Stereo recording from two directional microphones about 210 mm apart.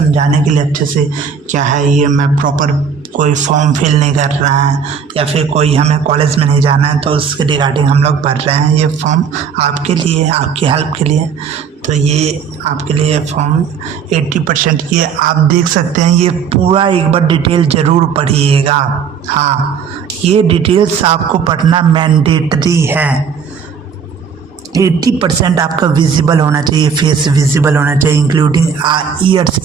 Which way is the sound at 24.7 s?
15° right (ahead or behind).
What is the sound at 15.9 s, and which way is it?
Speech, 30° right (ahead or behind).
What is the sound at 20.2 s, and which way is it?
Speech, 30° right (ahead or behind).